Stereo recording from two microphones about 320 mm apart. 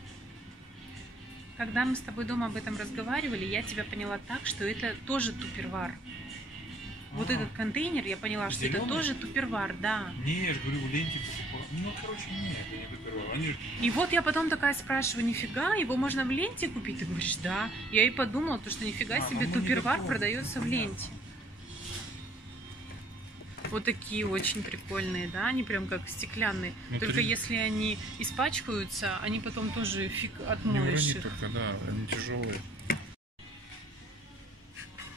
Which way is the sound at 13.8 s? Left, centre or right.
Centre.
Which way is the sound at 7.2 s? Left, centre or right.
Centre.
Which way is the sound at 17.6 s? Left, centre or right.
Centre.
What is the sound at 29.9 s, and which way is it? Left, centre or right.
Speech, right.